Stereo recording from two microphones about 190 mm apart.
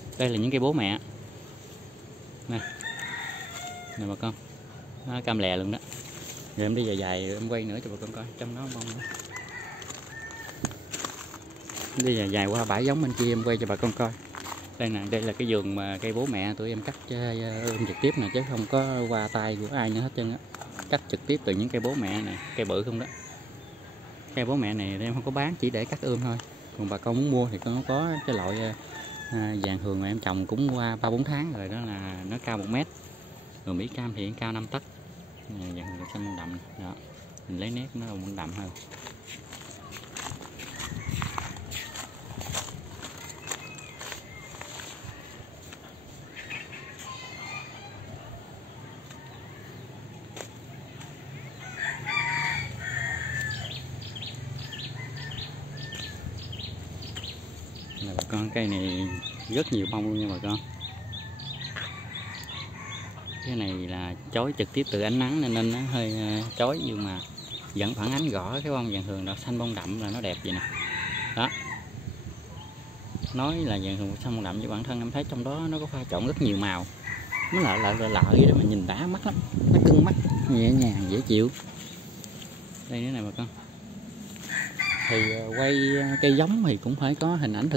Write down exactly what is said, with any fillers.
Đây là những cây bố mẹ nè, nè bà con, nó cam lè luôn đó. Rồi em đi dài dài em quay nữa cho bà con coi trong nó bông nữa. Đi dài dài qua bãi giống bên kia em quay cho bà con coi. Đây nè, đây là cái vườn mà cây bố mẹ tụi em cắt ươm trực tiếp nè, chứ không có qua tay của ai nữa hết trơn á. Cắt trực tiếp từ những cây bố mẹ này, cây bự không đó. Cây bố mẹ này em không có bán, chỉ để cắt ươm thôi. Còn bà con muốn mua thì nó có cái loại à, vàng thường mà em trồng cũng qua ba bốn tháng rồi, đó là nó cao một mét. Rồi Mỹ Cam thì cao năm tấc. Vàng thường cam măng đậm đó. Mình lấy nét nó măng đậm hơn. Là bà con, cây này rất nhiều bông luôn nha bà con. Cái này là chói trực tiếp từ ánh nắng nên, nên nó hơi chói, nhưng mà vẫn phản ánh rõ cái bông vàng thường đọt xanh bông đậm là nó đẹp vậy nè. Đó. Nói là vàng thường xanh bông đậm, với bản thân em thấy trong đó nó có pha trộn rất nhiều màu. Nó lợi lợi lợi lợi vậy đó mà nhìn đã mắt lắm. Nó cưng mắt, nhẹ nhàng, dễ chịu. Đây nữa nè bà con. Thì quay cây giống thì cũng phải có hình ảnh thực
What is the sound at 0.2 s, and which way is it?
Speech, 5° right (ahead or behind).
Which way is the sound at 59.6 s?
5° right (ahead or behind).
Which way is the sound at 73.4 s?
5° right (ahead or behind).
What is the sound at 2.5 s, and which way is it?
Speech, 5° right (ahead or behind).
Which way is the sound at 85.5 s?
30° right (ahead or behind).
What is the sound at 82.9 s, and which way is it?
Speech, centre (ahead or behind).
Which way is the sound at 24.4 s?
10° right (ahead or behind).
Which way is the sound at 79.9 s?
20° right (ahead or behind).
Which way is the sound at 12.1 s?
10° right (ahead or behind).